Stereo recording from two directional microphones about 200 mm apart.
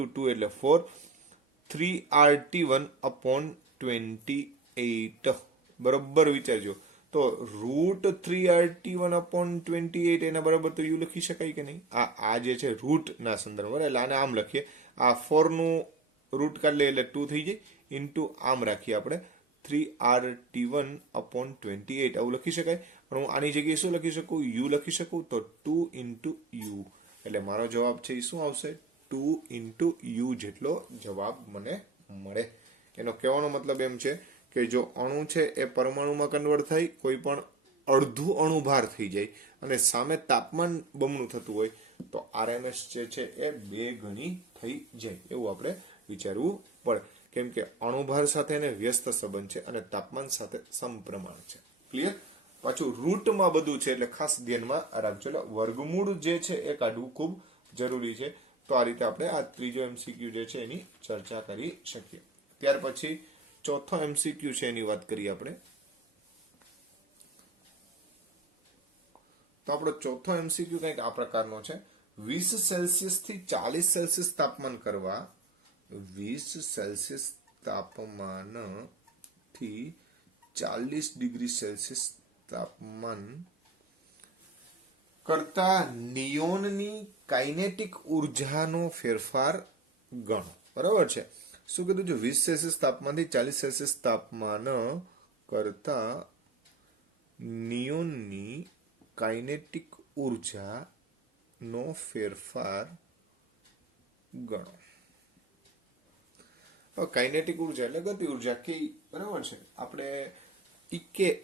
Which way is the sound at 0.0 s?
35° right (ahead or behind).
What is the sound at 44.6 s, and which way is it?
Speech, 25° right (ahead or behind).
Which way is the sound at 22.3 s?
35° right (ahead or behind).